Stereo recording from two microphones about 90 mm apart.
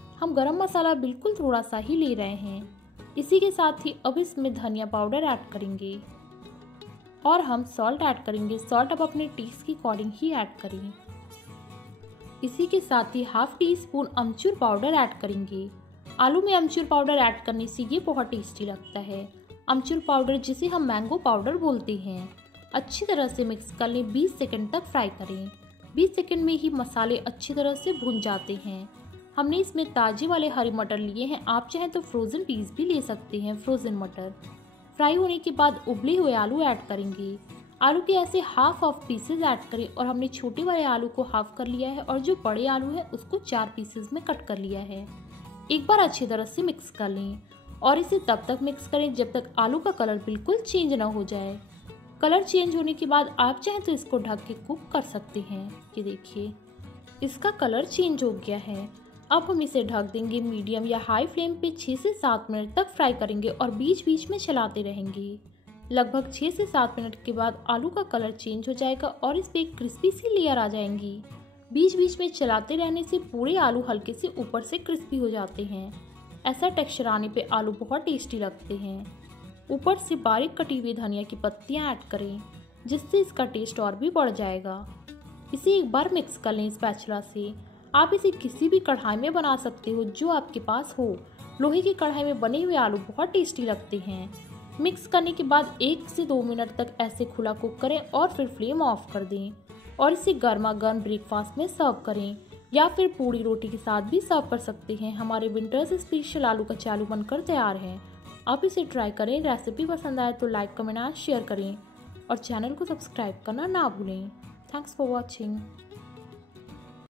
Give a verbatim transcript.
हम गरम मसाला बिल्कुल थोड़ा सा ही ले रहे हैं। इसी के साथ ही अब इसमें धनिया पाउडर ऐड करेंगे और हम सॉल्ट ऐड करेंगे। सॉल्ट अब अपने टेस्ट के अकॉर्डिंग ही ऐड करें। इसी के साथ ही हाफ टी स्पून अमचूर पाउडर ऐड करेंगे। आलू में अमचूर पाउडर ऐड करने से ये बहुत टेस्टी लगता है। अमचूर पाउडर जिसे हम मैंगो पाउडर बोलते हैं। अच्छी तरह से मिक्स कर लें। बीस सेकंड तक फ्राई करें। बीस सेकंड में ही मसाले अच्छी तरह से भुन जाते हैं। हमने इसमें ताजे वाले हरे मटर लिए हैं। आप चाहें तो फ्रोज़न पीस भी ले सकते हैं, फ्रोज़न मटर। फ्राई होने के बाद उबले हुए आलू ऐड करेंगे। आलू के ऐसे हाफ ऑफ पीसेज ऐड करें और हमने छोटे वाले आलू को हाफ कर लिया है और जो बड़े आलू है उसको चार पीसेज में कट कर लिया है। एक बार अच्छी तरह से मिक्स कर लें और इसे तब तक मिक्स करें जब तक आलू का कलर बिल्कुल चेंज ना हो जाए। कलर चेंज होने के बाद आप चाहें तो इसको ढक के कुक कर सकते हैं। ये देखिए इसका कलर चेंज हो गया है। अब हम इसे ढक देंगे। मीडियम या हाई फ्लेम पे छः से सात मिनट तक फ्राई करेंगे और बीच बीच में चलाते रहेंगे। लगभग छः से सात मिनट के बाद आलू का कलर चेंज हो जाएगा और इस पर एक क्रिस्पी सी लेयर आ जाएंगी। बीच बीच में चलाते रहने से पूरे आलू हल्के से ऊपर से क्रिस्पी हो जाते हैं। ऐसा टेक्सचर आने पे आलू बहुत टेस्टी लगते हैं। ऊपर से बारीक कटी हुई धनिया की पत्तियां ऐड करें जिससे इसका टेस्ट और भी बढ़ जाएगा। इसे एक बार मिक्स कर लें स्पैचुला से। आप इसे किसी भी कढ़ाई में बना सकते हो जो आपके पास हो। लोहे की कढ़ाई में बने हुए आलू बहुत टेस्टी लगते हैं। मिक्स करने के बाद एक से दो मिनट तक ऐसे खुला कुक करें और फिर फ्लेम ऑफ कर दें और इसे गर्मा गर्म ब्रेकफास्ट में सर्व करें या फिर पूरी रोटी के साथ भी सर्व कर सकते हैं। हमारे विंटर्स स्पेशल आलू का चालू बनकर तैयार है। आप इसे ट्राई करें। रेसिपी पसंद आए तो लाइक कमेंट और शेयर करें और चैनल को सब्सक्राइब करना ना भूलें। Thanks for watching.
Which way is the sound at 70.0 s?
65° left (ahead or behind).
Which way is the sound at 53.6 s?
65° left (ahead or behind).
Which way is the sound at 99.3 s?
65° left (ahead or behind).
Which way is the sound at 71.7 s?
50° left (ahead or behind).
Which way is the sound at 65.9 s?
70° left (ahead or behind).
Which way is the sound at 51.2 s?
90° left.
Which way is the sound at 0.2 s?
60° left (ahead or behind).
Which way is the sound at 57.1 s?
75° left (ahead or behind).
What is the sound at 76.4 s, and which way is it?
A woman's voice, 65° left (ahead or behind).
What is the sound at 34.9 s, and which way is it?
A woman's voice, 85° left.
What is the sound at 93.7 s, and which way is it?
A woman's voice, 65° left (ahead or behind).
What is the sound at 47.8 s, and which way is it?
A woman's voice, 70° left (ahead or behind).